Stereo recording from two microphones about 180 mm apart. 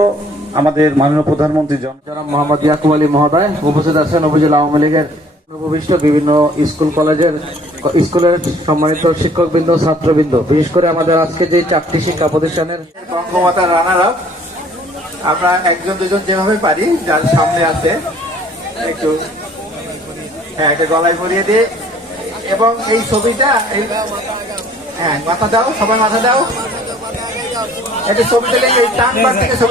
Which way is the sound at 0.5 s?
20° right (ahead or behind).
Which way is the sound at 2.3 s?
25° right (ahead or behind).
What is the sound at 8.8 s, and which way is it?
A man's voice, 45° right (ahead or behind).